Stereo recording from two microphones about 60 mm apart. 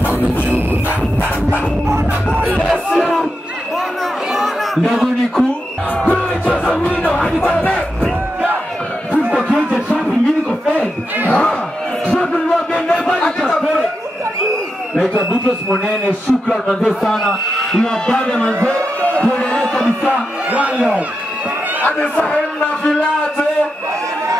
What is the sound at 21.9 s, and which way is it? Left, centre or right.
A man's voice, left.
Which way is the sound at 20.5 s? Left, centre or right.
Right.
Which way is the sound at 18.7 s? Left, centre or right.
Centre.